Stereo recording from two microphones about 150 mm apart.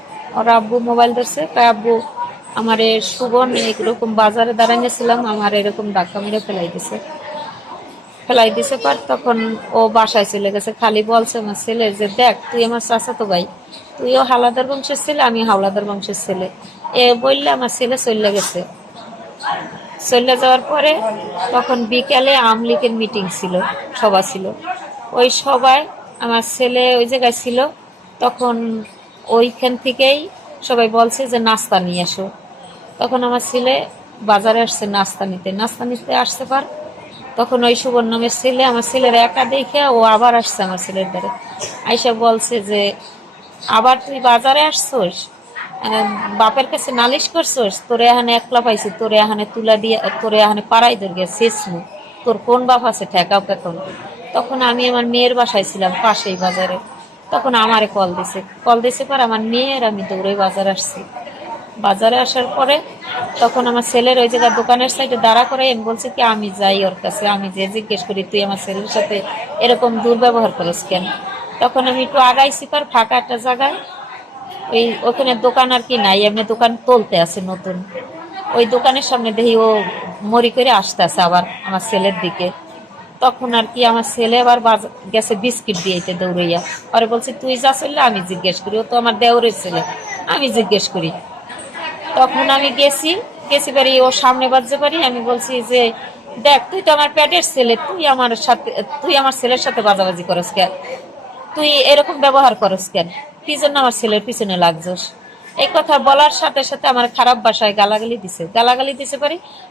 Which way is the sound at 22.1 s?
50° right (ahead or behind).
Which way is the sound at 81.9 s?
45° right (ahead or behind).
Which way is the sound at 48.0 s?
45° right (ahead or behind).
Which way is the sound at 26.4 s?
45° right (ahead or behind).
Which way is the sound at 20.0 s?
40° right (ahead or behind).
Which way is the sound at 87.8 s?
5° right (ahead or behind).